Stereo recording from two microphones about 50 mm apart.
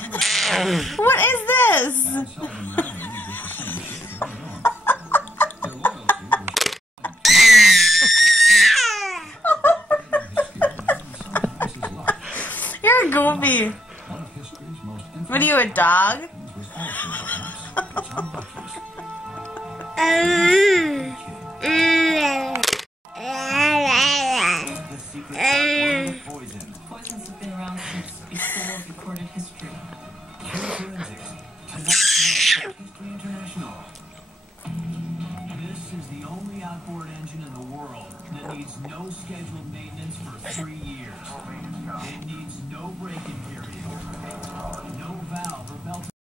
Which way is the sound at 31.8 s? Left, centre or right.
Centre.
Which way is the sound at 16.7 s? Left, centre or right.
Left.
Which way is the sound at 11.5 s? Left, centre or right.
Left.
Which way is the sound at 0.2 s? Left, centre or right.
Centre.